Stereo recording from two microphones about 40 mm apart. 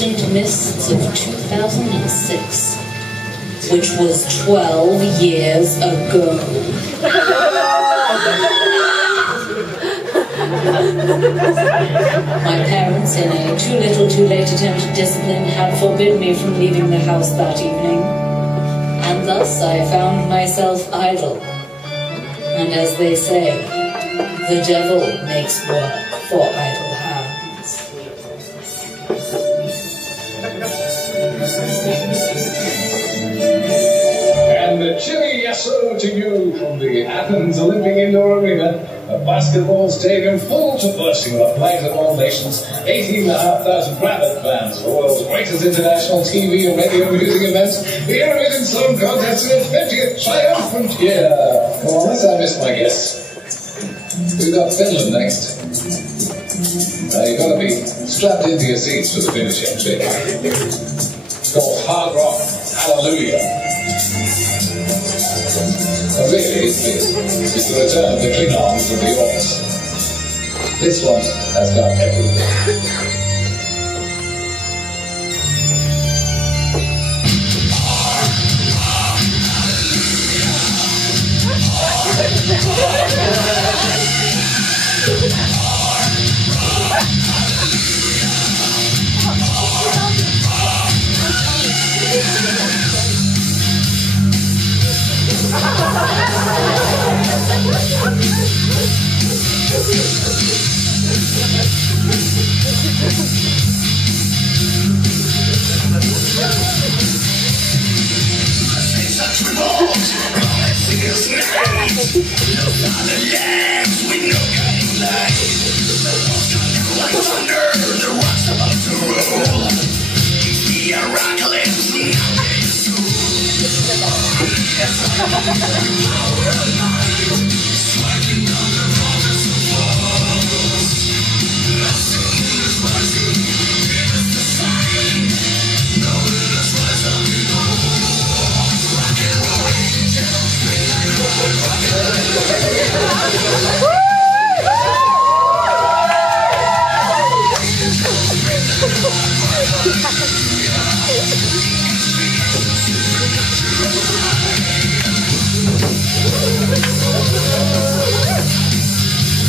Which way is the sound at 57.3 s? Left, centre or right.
Centre.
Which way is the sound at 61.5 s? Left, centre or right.
Centre.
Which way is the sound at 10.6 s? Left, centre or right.
Centre.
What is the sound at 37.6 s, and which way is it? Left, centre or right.
Speech, centre.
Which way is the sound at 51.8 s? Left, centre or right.
Centre.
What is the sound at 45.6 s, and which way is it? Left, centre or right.
A man's voice, centre.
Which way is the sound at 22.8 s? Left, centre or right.
Centre.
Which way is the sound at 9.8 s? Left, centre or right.
Centre.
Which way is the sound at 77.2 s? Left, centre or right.
Centre.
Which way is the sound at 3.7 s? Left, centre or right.
Centre.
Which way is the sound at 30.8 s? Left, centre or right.
Centre.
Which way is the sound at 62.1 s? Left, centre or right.
Centre.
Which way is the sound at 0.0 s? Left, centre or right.
Centre.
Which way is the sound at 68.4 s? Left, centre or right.
Centre.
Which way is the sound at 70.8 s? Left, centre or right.
Centre.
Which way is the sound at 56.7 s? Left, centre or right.
Centre.